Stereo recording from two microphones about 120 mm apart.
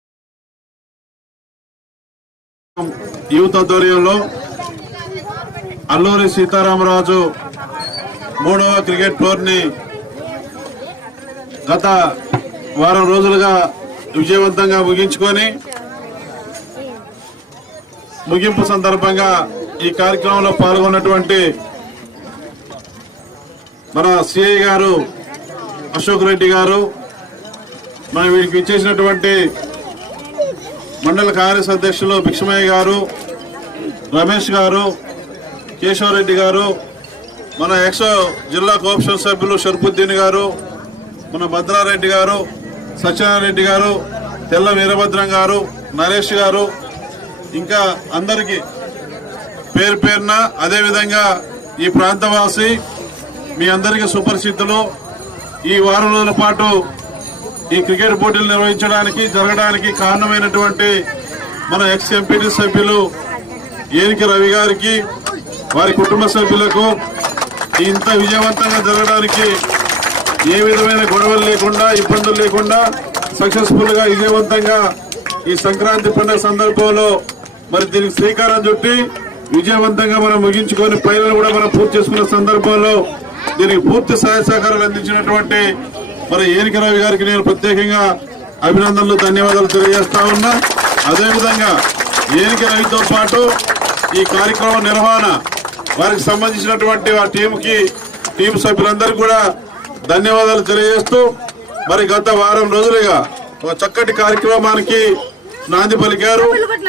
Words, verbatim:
Youth ఆధ్వర్యంలో అల్లూరి సీతారామరాజు మూడవ cricket tourney గత వారం రోజులుగా విజయవంతంగా ముగించుకొని ముగింపు సందర్భంగా ఈ కార్యక్రమంలో పాల్గొన్నటువంటి మన సిఐ గారు అశోక్ రెడ్డి గారు, మన వీరికి ఇచ్చేసినటువంటి మండల కాంగ్రెస్ అధ్యక్షులు భిక్షమయ్య గారు, రమేష్ గారు, కేశవరెడ్డి గారు, మన ఎక్సో జిల్లా కోఆప్షన్ సభ్యులు షర్ఫుద్దీన్ గారు, మన భద్రారెడ్డి గారు, సత్యనారాయణ రెడ్డి గారు, తెల్ల వీరభద్రం గారు, నరేష్ గారు, ఇంకా అందరికీ పేరు పేరున అదేవిధంగా ఈ ప్రాంతవాసి మీ అందరికీ సుపరిచితులు ఈ వారం రోజుల పాటు ఈ క్రికెట్ పోటీలు నిర్వహించడానికి జరగడానికి కారణమైనటువంటి మన ఎక్స్ ఎంపీటీ సభ్యులు ఏనికి రవి గారికి, వారి కుటుంబ సభ్యులకు ఇంత విజయవంతంగా జరగడానికి ఏ విధమైన గొడవలు లేకుండా ఇబ్బందులు లేకుండా సక్సెస్ఫుల్ గా విజయవంతంగా ఈ సంక్రాంతి పండుగ సందర్భంలో మరి దీనికి శ్రీకారం చుట్టి విజయవంతంగా మనం ముగించుకొని పైన కూడా మనం పూర్తి చేసుకున్న సందర్భంలో దీనికి పూర్తి సహాయ సహకారాలు అందించినటువంటి మరి ఏనికి రవి గారికి నేను ప్రత్యేకంగా అభినందనలు ధన్యవాదాలు తెలియజేస్తా ఉన్నా. అదేవిధంగా ఏనికి రవితో పాటు ఈ కార్యక్రమ నిర్వహణ వారికి సంబంధించినటువంటి ఆ టీంకి టీం సభ్యులందరికీ కూడా ధన్యవాదాలు తెలియజేస్తూ మరి గత వారం రోజులుగా ఒక చక్కటి కార్యక్రమానికి నాంది పలికారు.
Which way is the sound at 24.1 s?
5° right (ahead or behind).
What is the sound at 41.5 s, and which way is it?
A man's voice, centre (ahead or behind).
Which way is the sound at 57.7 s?
40° right (ahead or behind).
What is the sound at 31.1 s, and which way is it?
A man's voice, centre (ahead or behind).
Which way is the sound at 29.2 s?
5° right (ahead or behind).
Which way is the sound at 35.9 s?
Centre (ahead or behind).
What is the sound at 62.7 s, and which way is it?
A man's voice, 45° right (ahead or behind).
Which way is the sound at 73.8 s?
25° right (ahead or behind).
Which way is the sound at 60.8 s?
10° left (ahead or behind).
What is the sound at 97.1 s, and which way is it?
A man's voice, centre (ahead or behind).